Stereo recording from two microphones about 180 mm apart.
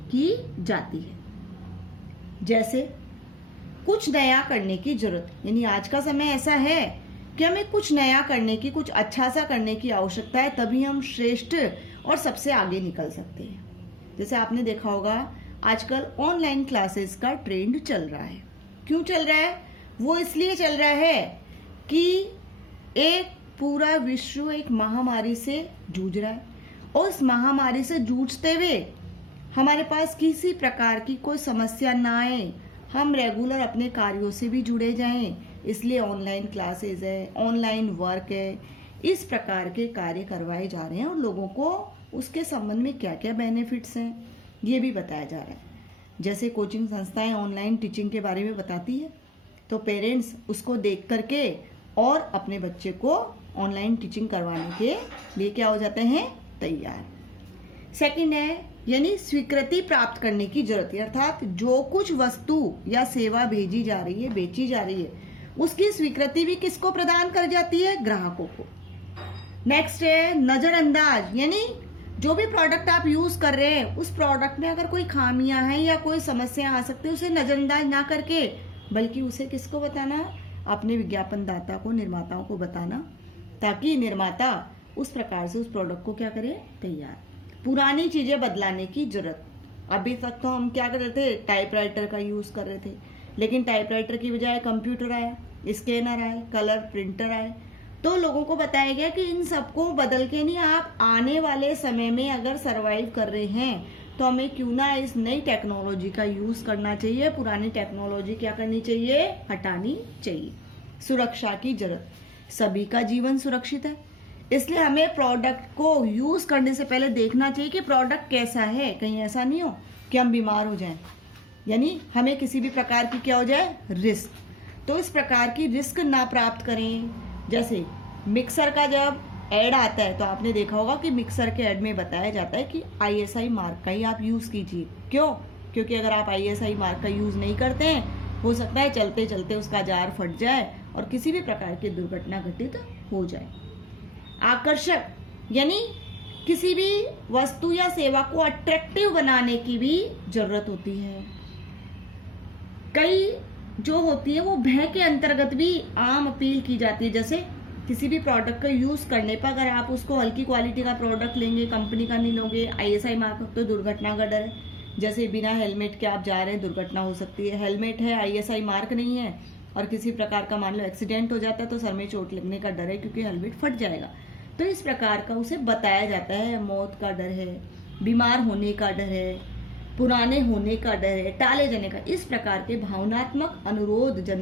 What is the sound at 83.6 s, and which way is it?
A woman's voice, 35° left (ahead or behind).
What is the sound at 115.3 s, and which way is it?
A woman's voice, 40° left (ahead or behind).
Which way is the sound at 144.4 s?
45° left (ahead or behind).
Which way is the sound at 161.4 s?
45° left (ahead or behind).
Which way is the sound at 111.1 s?
40° left (ahead or behind).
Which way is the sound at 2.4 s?
40° left (ahead or behind).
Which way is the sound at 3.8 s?
45° left (ahead or behind).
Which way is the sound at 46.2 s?
40° left (ahead or behind).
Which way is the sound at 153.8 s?
55° left (ahead or behind).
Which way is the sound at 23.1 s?
45° left (ahead or behind).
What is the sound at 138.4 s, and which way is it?
A woman's voice, 40° left (ahead or behind).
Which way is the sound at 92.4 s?
35° left (ahead or behind).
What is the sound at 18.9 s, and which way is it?
A woman's voice, 40° left (ahead or behind).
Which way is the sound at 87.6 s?
45° left (ahead or behind).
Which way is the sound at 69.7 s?
45° left (ahead or behind).